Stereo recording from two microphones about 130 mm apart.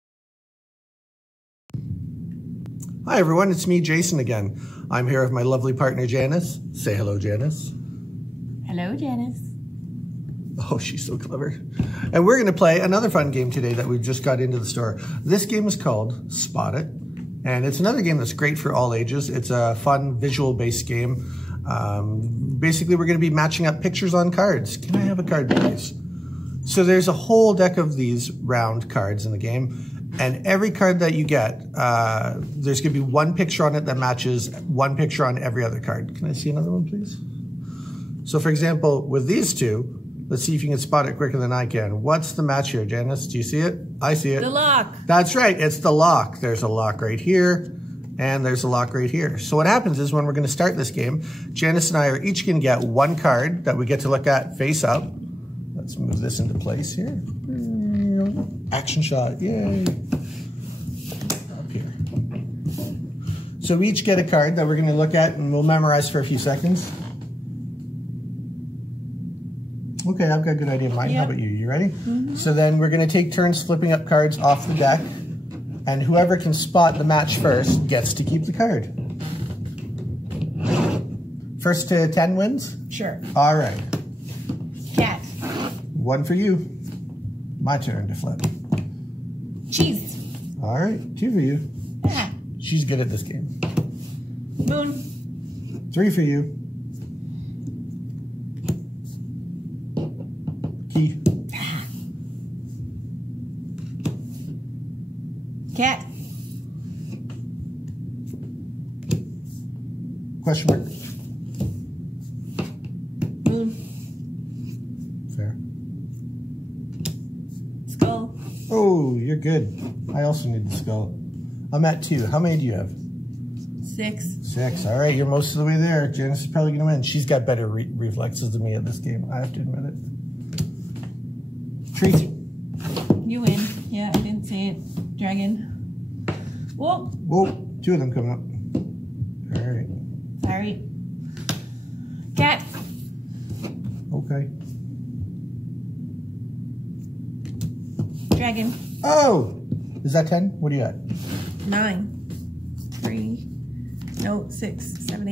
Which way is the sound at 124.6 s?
35° left (ahead or behind).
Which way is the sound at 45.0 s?
5° left (ahead or behind).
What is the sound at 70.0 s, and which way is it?
Speech, 20° left (ahead or behind).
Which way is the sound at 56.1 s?
25° left (ahead or behind).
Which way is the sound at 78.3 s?
25° left (ahead or behind).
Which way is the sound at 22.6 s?
5° left (ahead or behind).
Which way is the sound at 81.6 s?
30° left (ahead or behind).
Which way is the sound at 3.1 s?
Centre (ahead or behind).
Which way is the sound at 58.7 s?
55° left (ahead or behind).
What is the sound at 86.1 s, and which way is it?
Speech, 20° left (ahead or behind).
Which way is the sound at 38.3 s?
Centre (ahead or behind).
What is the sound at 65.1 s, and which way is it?
Speech, 45° left (ahead or behind).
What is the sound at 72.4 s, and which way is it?
Speech, 35° left (ahead or behind).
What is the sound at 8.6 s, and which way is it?
Speech, 5° right (ahead or behind).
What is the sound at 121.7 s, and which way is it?
Speech, 35° left (ahead or behind).